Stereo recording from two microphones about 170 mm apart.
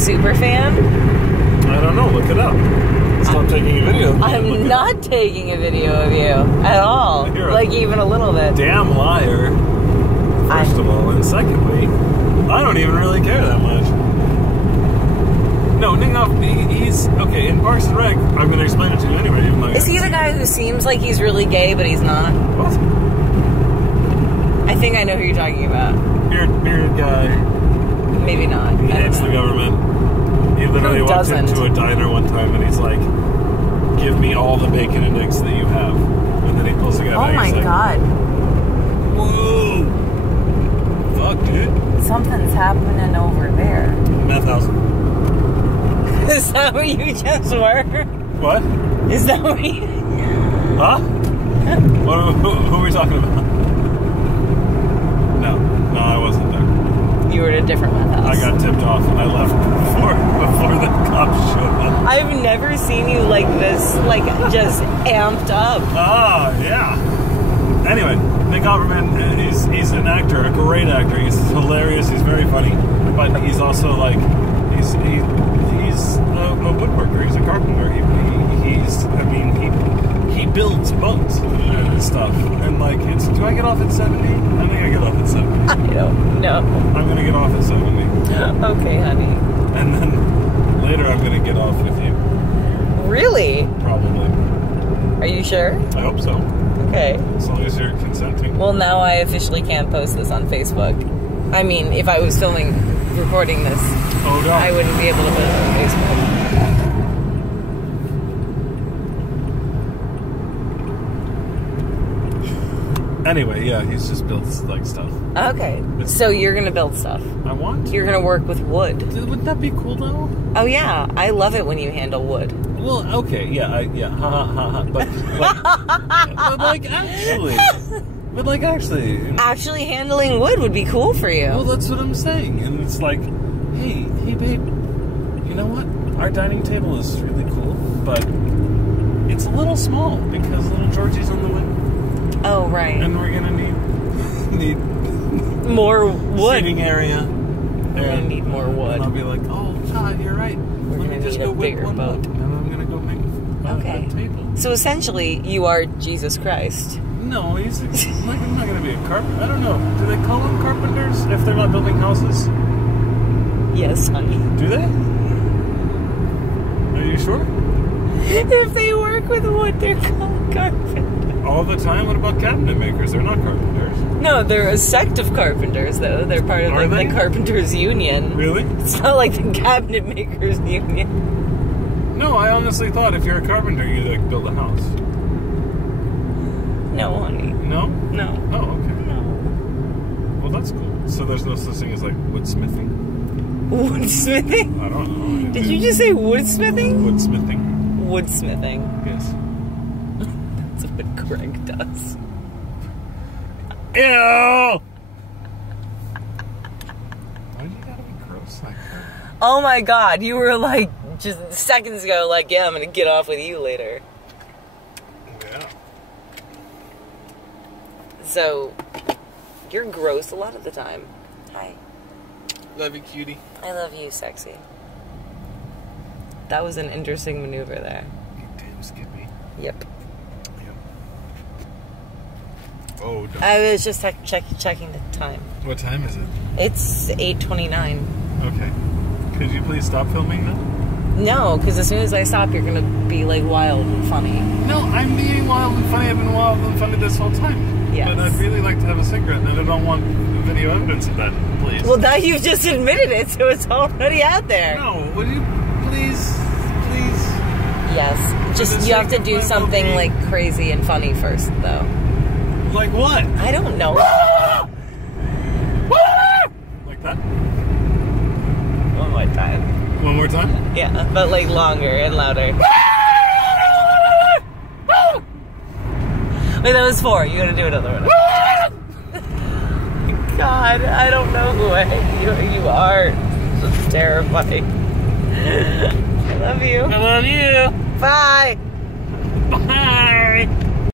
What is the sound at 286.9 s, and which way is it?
Speech, 70° right (ahead or behind).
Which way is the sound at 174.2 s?
30° right (ahead or behind).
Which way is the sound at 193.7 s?
50° right (ahead or behind).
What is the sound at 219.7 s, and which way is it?
Speech, 40° right (ahead or behind).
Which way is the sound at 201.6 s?
50° right (ahead or behind).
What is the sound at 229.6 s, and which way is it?
Speech, 25° right (ahead or behind).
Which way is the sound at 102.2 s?
50° right (ahead or behind).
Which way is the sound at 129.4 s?
35° right (ahead or behind).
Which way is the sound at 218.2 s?
40° right (ahead or behind).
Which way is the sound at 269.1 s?
35° right (ahead or behind).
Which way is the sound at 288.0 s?
20° right (ahead or behind).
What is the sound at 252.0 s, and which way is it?
Speech, 50° right (ahead or behind).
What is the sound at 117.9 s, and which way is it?
Speech, 40° right (ahead or behind).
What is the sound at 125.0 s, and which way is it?
Speech, 40° right (ahead or behind).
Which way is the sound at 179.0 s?
45° right (ahead or behind).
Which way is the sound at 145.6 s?
30° right (ahead or behind).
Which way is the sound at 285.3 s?
20° right (ahead or behind).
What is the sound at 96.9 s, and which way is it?
Speech, 35° right (ahead or behind).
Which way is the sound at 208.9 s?
15° right (ahead or behind).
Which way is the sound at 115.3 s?
30° right (ahead or behind).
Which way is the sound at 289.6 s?
65° right (ahead or behind).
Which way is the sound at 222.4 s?
65° right (ahead or behind).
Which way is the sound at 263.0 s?
45° right (ahead or behind).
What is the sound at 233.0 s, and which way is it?
Speech, 55° right (ahead or behind).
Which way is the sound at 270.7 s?
40° right (ahead or behind).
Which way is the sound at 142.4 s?
45° right (ahead or behind).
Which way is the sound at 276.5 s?
35° right (ahead or behind).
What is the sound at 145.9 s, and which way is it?
Speech, 45° right (ahead or behind).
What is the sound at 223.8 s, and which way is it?
Speech, 30° right (ahead or behind).